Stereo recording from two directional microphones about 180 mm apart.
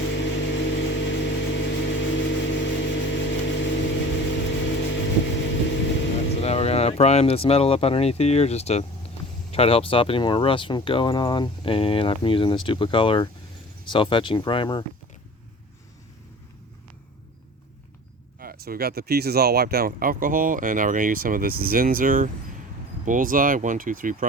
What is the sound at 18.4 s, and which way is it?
Speech, 55° right (ahead or behind).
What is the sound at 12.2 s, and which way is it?
Speech, 30° left (ahead or behind).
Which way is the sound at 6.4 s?
35° left (ahead or behind).